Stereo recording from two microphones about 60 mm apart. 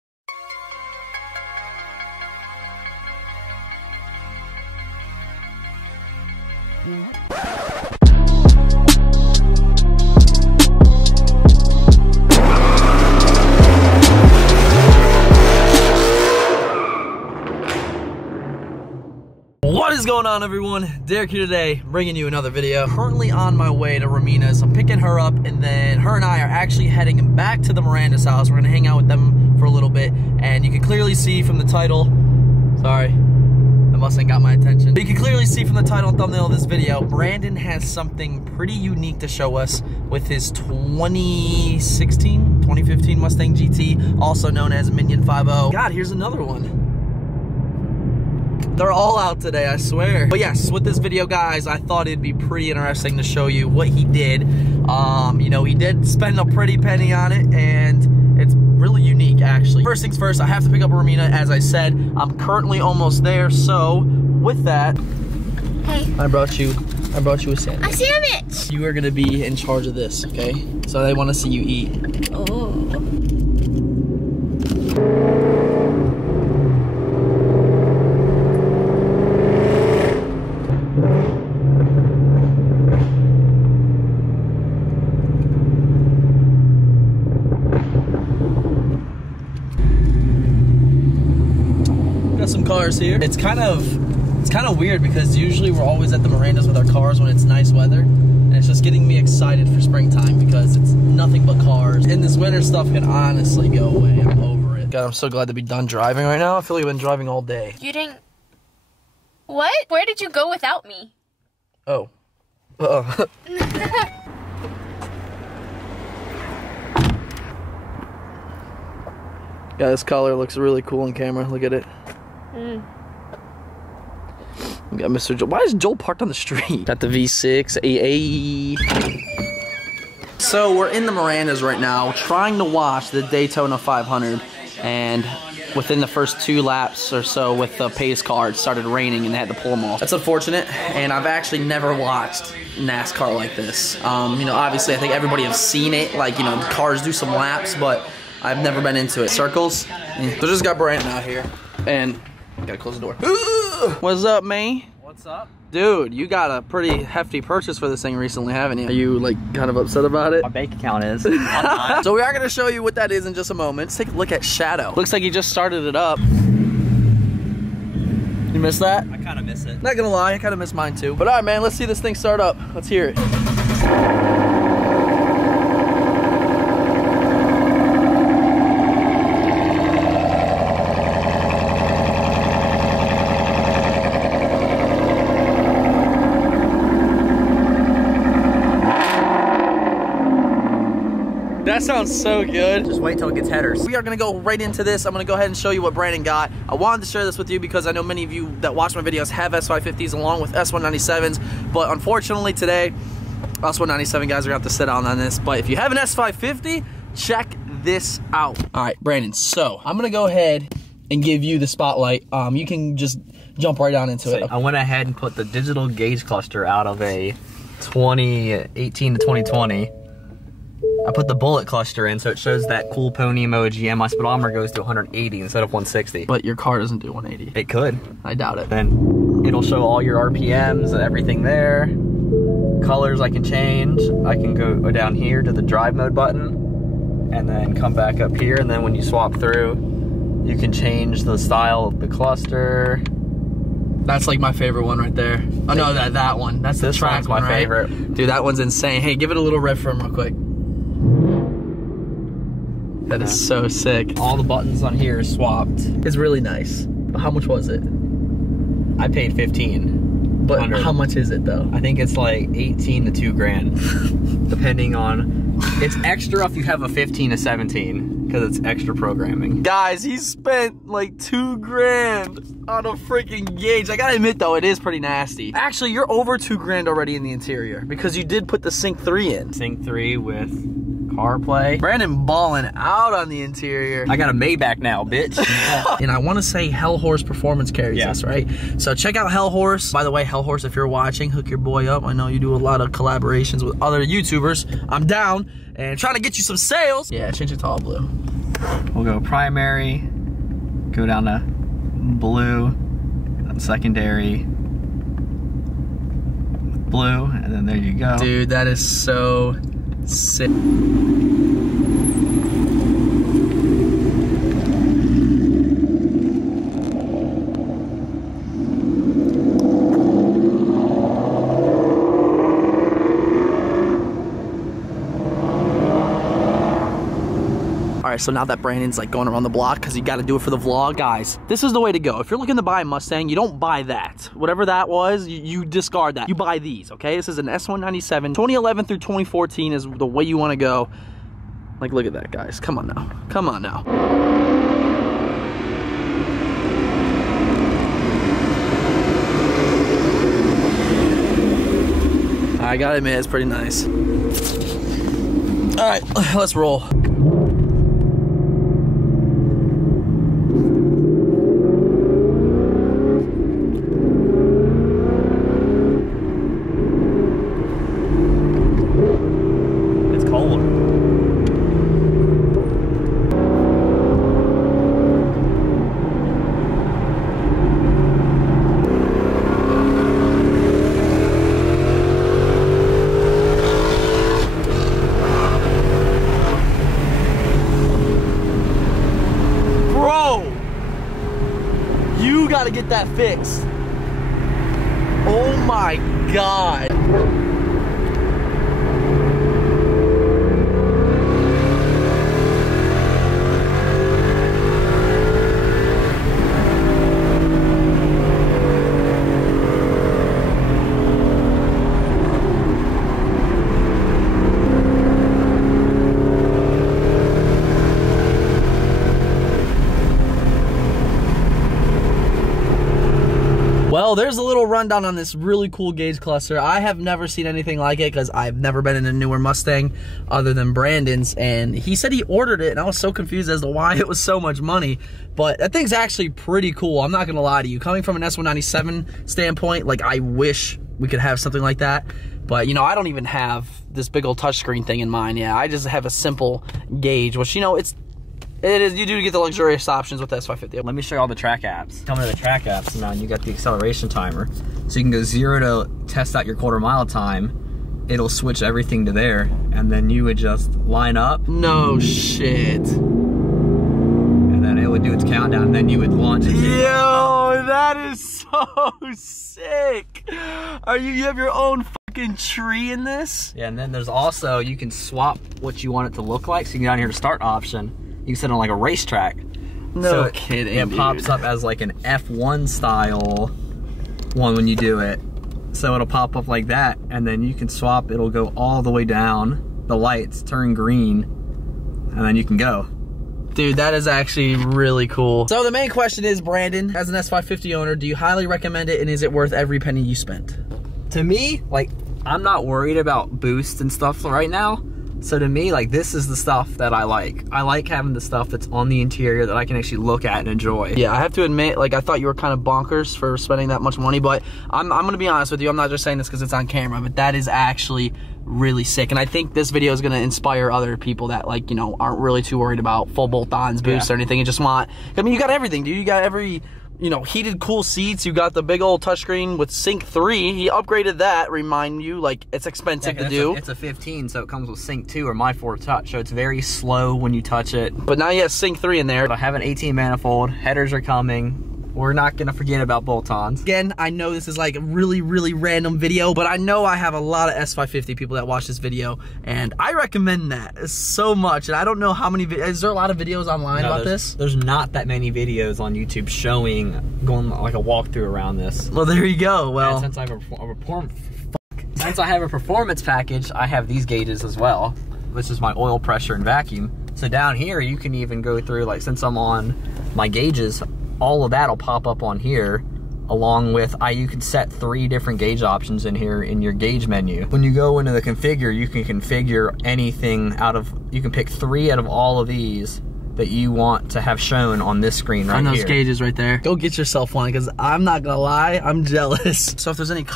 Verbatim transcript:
What is going on, everyone? Derek here today, bringing you another video. Currently on my way to Ramina's. I'm picking her up, and then her and I are actually heading back to the Miranda's house. We're gonna hang out with them for a little bit, and you can clearly see from the title, sorry, that mustn't got my attention. But you can clearly see from the title and thumbnail of this video, Brandon has something pretty unique to show us with his twenty sixteen, twenty fifteen Mustang G T, also known as Minion five oh. God, here's another one. They're all out today, I swear. But yes, with this video, guys, I thought it'd be pretty interesting to show you what he did. Um, you know, he did spend a pretty penny on it, and it's really unique, actually. First things first, I have to pick up Ramina, as I said. I'm currently almost there, so with that, hey, I brought you, I brought you a sandwich. A sandwich! You are gonna be in charge of this, okay? So they want to see you eat. Oh. Some cars here. It's kind of it's kind of weird because usually we're always at the Miranda's with our cars when it's nice weather, and it's just getting me excited for springtime because it's nothing but cars, and this winter stuff can honestly go away. I'm over it. God, I'm so glad to be done driving right now. I feel like I've been driving all day. You didn't... What? Where did you go without me? Oh. Uh-oh. Yeah, this color looks really cool on camera. Look at it. Mm. We got Mister Joel. Why is Joel parked on the street? Got the V six. A A. So we're in the Miranda's right now, trying to watch the Daytona five hundred, and within the first two laps or so with the pace car, it started raining and they had to pull them off. That's unfortunate, and I've actually never watched NASCAR like this. Um, you know, obviously I think everybody has seen it, like, you know, cars do some laps, but I've never been into it. Circles. So just got Brandon out here, and gotta close the door. What's up, man? What's up? Dude, you got a pretty hefty purchase for this thing recently, haven't you? Are you like kind of upset about it? My bank account is. So we are gonna show you what that is in just a moment. Let's take a look at Shadow. Looks like he just started it up. You missed that? I kind of miss it. Not gonna lie, I kind of miss mine too. But all right, man, let's see this thing start up. Let's hear it. That sounds so good. Just wait till it gets headers. We are gonna go right into this. I'm gonna go ahead and show you what Brandon got. I wanted to share this with you because I know many of you that watch my videos have S five fifties along with S one ninety-sevens, but unfortunately today, S one ninety-seven guys are gonna have to sit down on this. But if you have an S five fifty, check this out. All right, Brandon, so I'm gonna go ahead and give you the spotlight. Um, you can just jump right on into so it. I went ahead and put the digital gauge cluster out of a twenty eighteen to twenty twenty. I put the bullet cluster in so it shows that cool pony emoji, and my speedometer goes to one hundred eighty instead of one sixty. But your car doesn't do one eighty. It could. I doubt it. Then it'll show all your R P Ms and everything there. Colors I can change. I can go down here to the drive mode button and then come back up here, and then when you swap through, you can change the style of the cluster. That's like my favorite one right there. Oh no, that, that one. That's the track one, right? This one's my favorite. Dude, that one's insane. Hey, give it a little rev for him real quick. That is so sick. All the buttons on here are swapped. It's really nice. But how much was it? I paid fifteen. But how much is it though? I think it's like eighteen to two grand. Depending on, it's extra if you have a fifteen to seventeen. Because it's extra programming. Guys, he spent like two grand on a freaking gauge. I gotta admit though, it is pretty nasty. Actually, you're over two grand already in the interior because you did put the Sync three in. Sync three with CarPlay. Brandon balling out on the interior. I got a Maybach now, bitch. And I wanna say Hellhorse Performance carries yeah. this, right? So check out Hellhorse. By the way, Hellhorse, if you're watching, hook your boy up. I know you do a lot of collaborations with other YouTubers. I'm down and trying to get you some sales. Yeah, change it to all blue. We'll go primary. go down to blue on secondary, blue, and then there you go. Dude, that is so sick. Alright, so now that Brandon's like going around the block because you got to do it for the vlog, guys, this is the way to go. If you're looking to buy a Mustang, you don't buy that. Whatever that was, you, you discard that. You buy these, okay? This is an S one ninety-seven. twenty eleven through twenty fourteen is the way you want to go. Like, look at that, guys. Come on now. Come on now. I gotta admit, it's pretty nice. Alright, let's roll. To get that fixed. Oh my God. Well, there's a little rundown on this really cool gauge cluster. I have never seen anything like it because I've never been in a newer Mustang other than Brandon's, and he said he ordered it, and I was so confused as to why it was so much money. But that thing's actually pretty cool. I'm not gonna lie to you. Coming from an S one ninety-seven standpoint, like, I wish we could have something like that. But, you know, I don't even have this big old touchscreen thing in mind. Yeah, I just have a simple gauge, which, you know, it's It is, you do get the luxurious options with the S five fifty. Let me show you all the track apps. Come to the track apps now, and you got the acceleration timer. So you can go zero to test out your quarter mile time. It'll switch everything to there, and then you would just line up. No shit. And then it would do its countdown, and then you would launch it. Yo, that is so sick. Are you, you have your own fucking tree in this? Yeah, and then there's also, you can swap what you want it to look like. So you can go down here to start option. You can set it on like a racetrack. No so kidding, It dude. pops up as like an F one style one when you do it. So it'll pop up like that, and then you can swap. It'll go all the way down. The lights turn green, and then you can go. Dude, that is actually really cool. So the main question is, Brandon, as an S five fifty owner, do you highly recommend it, and is it worth every penny you spent? To me, like, I'm not worried about boost and stuff right now. So to me, like, this is the stuff that I like. I like having the stuff that's on the interior that I can actually look at and enjoy. Yeah, I have to admit, like, I thought you were kind of bonkers for spending that much money, but I'm, I'm gonna be honest with you, I'm not just saying this because it's on camera, but that is actually really sick. And I think this video is gonna inspire other people that, like, you know, aren't really too worried about full bolt-ons, boosts, yeah. or anything, and just want, I mean, you got everything, dude. You got every, you know, heated cool seats. You got the big old touchscreen with Sync three. He upgraded that, remind you, like, it's expensive yeah, to do. A, it's a fifteen, so it comes with Sync two or My four Touch, so it's very slow when you touch it. But now you have Sync three in there. I have an eighteen manifold, headers are coming. We're not gonna forget about bolt-ons. Again, I know this is like a really, really random video, but I know I have a lot of S five fifty people that watch this video, and I recommend that so much. And I don't know how many, is there a lot of videos online no, about there's, this? There's not that many videos on YouTube showing, going like a walkthrough around this. Well, there you go. Well, and since I have a, a, a, since I have a performance package, I have these gauges as well. This is my oil pressure and vacuum. So down here, you can even go through, like, since I'm on my gauges, all of that will pop up on here, along with, I, you can set three different gauge options in here in your gauge menu. When you go into the configure, you can configure anything out of, you can pick three out of all of these that you want to have shown on this screen right here. On those gauges right there. Go get yourself one, because I'm not gonna lie, I'm jealous. So if there's any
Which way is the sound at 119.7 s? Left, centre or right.
Centre.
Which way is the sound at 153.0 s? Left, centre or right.
Centre.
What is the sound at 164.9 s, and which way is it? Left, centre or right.
Speech, centre.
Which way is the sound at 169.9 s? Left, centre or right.
Centre.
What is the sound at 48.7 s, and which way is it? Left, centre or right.
Speech, centre.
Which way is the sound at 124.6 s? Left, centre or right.
Centre.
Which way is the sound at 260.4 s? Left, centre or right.
Centre.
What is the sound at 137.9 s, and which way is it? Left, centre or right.
Speech, centre.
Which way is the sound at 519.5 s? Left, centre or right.
Centre.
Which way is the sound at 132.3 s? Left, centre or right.
Centre.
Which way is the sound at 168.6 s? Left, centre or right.
Centre.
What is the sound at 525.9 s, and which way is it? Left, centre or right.
Speech, left.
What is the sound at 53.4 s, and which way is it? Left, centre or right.
Speech, centre.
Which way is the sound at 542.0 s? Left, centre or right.
Centre.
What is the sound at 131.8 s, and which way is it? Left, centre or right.
Speech, left.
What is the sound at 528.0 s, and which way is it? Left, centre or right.
Speech, centre.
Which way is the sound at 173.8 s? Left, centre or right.
Right.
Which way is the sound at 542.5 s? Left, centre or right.
Centre.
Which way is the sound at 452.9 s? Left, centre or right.
Centre.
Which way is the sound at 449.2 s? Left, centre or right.
Centre.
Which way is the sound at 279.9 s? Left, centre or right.
Centre.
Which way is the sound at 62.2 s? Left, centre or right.
Centre.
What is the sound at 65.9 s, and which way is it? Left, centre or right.
Speech, centre.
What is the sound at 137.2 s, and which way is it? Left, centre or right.
Speech, centre.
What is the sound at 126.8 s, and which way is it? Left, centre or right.
Speech, centre.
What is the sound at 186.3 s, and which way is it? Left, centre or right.
Vehicle, centre.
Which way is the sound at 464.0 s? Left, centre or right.
Centre.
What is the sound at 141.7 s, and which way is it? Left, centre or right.
Speech, centre.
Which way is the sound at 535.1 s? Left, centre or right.
Centre.